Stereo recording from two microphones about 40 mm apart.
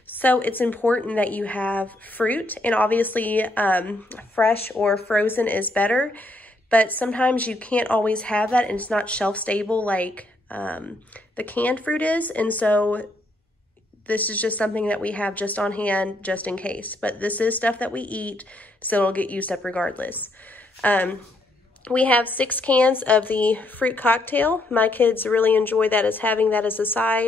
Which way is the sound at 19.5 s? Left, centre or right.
Centre.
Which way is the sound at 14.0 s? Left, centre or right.
Left.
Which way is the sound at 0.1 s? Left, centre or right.
Left.